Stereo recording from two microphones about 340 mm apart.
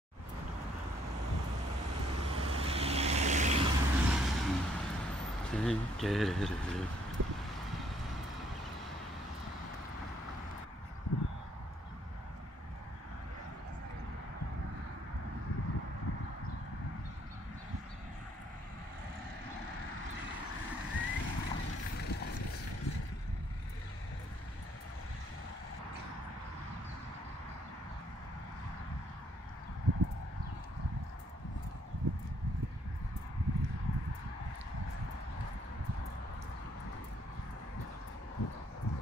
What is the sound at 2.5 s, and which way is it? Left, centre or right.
Vehicle, centre.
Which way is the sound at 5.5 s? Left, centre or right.
Centre.